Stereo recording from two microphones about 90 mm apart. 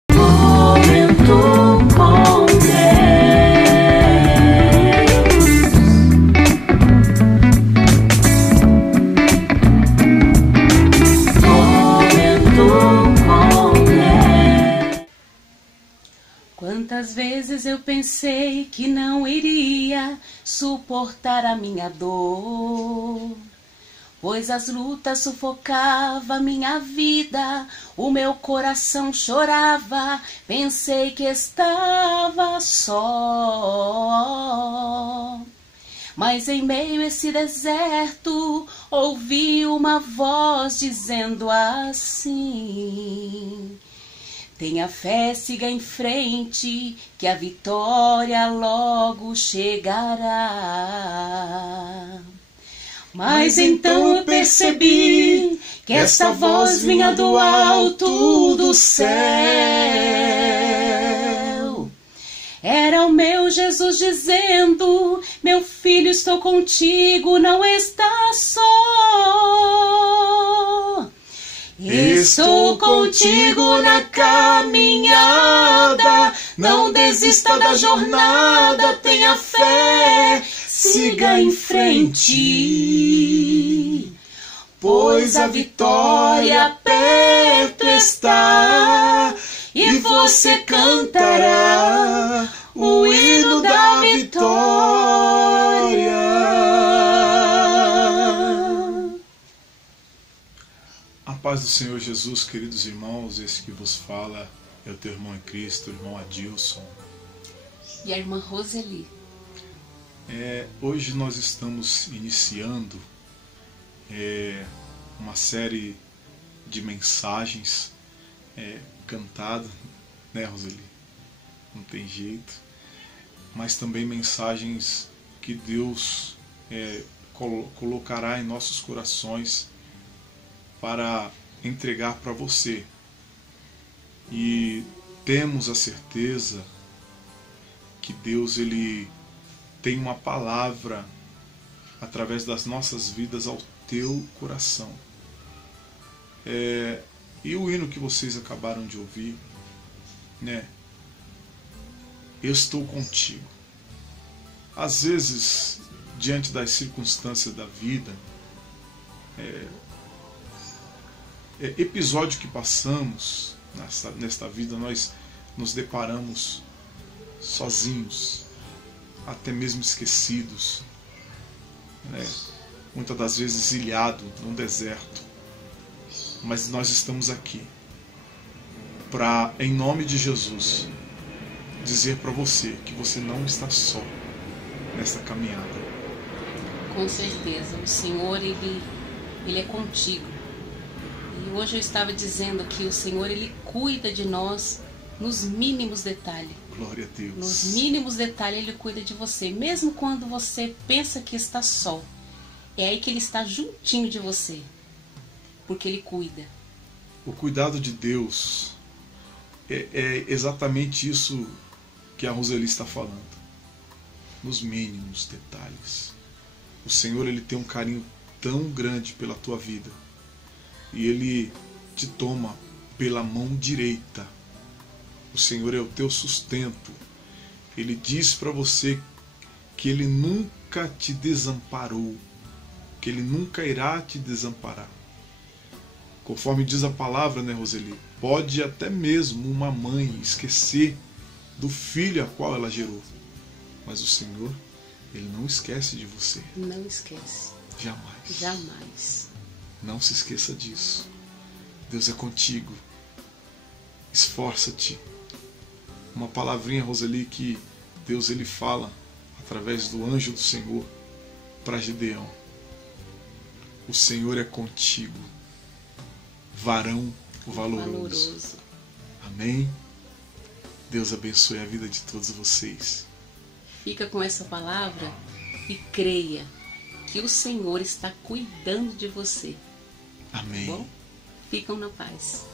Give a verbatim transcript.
Quantas vezes eu pensei que não iria suportar a minha dor, pois as lutas sufocavam minha vida, o meu coração chorava, pensei que estava só. Mas em meio a esse deserto, ouvi uma voz dizendo assim: tenha fé, siga em frente, que a vitória logo chegará. Mas então eu percebi que essa voz vinha do alto do céu. Era o meu Jesus dizendo: meu filho, estou contigo, não estás só. Estou contigo na caminhada, não desista da jornada, tenha fé, siga em frente, pois a vitória perto está, e você cantará o hino da vitória. A paz do Senhor Jesus, queridos irmãos, esse que vos fala é o teu irmão em Cristo, o irmão Adilson. E a irmã Roseli. É, hoje nós estamos iniciando é, uma série de mensagens é, cantadas, né, Roseli? Não tem jeito. Mas também mensagens que Deus é, col- colocará em nossos corações para entregar para você. E temos a certeza que Deus ele tem uma palavra através das nossas vidas ao teu coração. É, e o hino que vocês acabaram de ouvir, né? Eu estou contigo. Às vezes, diante das circunstâncias da vida, é, é, episódio que passamos nessa, nesta vida, nós nos deparamos sozinhos, até mesmo esquecidos, né? Muitas das vezes ilhado num deserto, mas nós estamos aqui para, em nome de Jesus, dizer para você que você não está só nessa caminhada. Com certeza, o Senhor ele, ele é contigo. E hoje eu estava dizendo que o Senhor ele cuida de nós nos mínimos detalhes. Glória a Deus. Nos mínimos detalhes Ele cuida de você. Mesmo quando você pensa que está só, é aí que Ele está juntinho de você. Porque Ele cuida. O cuidado de Deus é, é exatamente isso que a Roseli está falando. Nos mínimos detalhes. O Senhor ele tem um carinho tão grande pela tua vida. E Ele te toma pela mão direita. O Senhor é o teu sustento. Ele diz para você que Ele nunca te desamparou, que Ele nunca irá te desamparar. Conforme diz a palavra, né, Roseli? Pode até mesmo uma mãe esquecer do filho a qual ela gerou, mas o Senhor, Ele não esquece de você. Não esquece. Jamais. Jamais. Não se esqueça disso. Deus é contigo. Esforça-te. Uma palavrinha, Roseli, que Deus ele fala através do anjo do Senhor para Gideão. O Senhor é contigo, varão valoroso. valoroso. Amém? Deus abençoe a vida de todos vocês. Fica com essa palavra e creia que o Senhor está cuidando de você. Amém. Tá bom? Ficam na paz.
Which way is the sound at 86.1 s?
15° left (ahead or behind).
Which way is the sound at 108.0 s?
25° left (ahead or behind).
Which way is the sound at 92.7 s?
15° left (ahead or behind).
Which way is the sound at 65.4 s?
15° left (ahead or behind).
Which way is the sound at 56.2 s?
15° left (ahead or behind).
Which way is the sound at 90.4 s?
20° left (ahead or behind).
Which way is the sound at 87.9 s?
25° right (ahead or behind).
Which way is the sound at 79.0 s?
20° left (ahead or behind).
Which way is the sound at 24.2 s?
15° left (ahead or behind).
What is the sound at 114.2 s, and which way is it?
Speech, 15° right (ahead or behind).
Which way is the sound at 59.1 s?
15° left (ahead or behind).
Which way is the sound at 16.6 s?
20° left (ahead or behind).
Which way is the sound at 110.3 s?
15° right (ahead or behind).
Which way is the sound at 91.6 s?
20° right (ahead or behind).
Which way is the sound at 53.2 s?
15° left (ahead or behind).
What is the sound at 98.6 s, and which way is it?
Humming, 10° left (ahead or behind).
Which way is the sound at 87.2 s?
15° left (ahead or behind).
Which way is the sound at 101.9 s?
20° right (ahead or behind).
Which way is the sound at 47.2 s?
15° left (ahead or behind).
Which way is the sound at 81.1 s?
20° left (ahead or behind).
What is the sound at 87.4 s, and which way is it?
Music, 25° right (ahead or behind).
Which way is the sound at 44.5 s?
15° left (ahead or behind).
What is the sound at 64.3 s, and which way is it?
Female singing, 20° left (ahead or behind).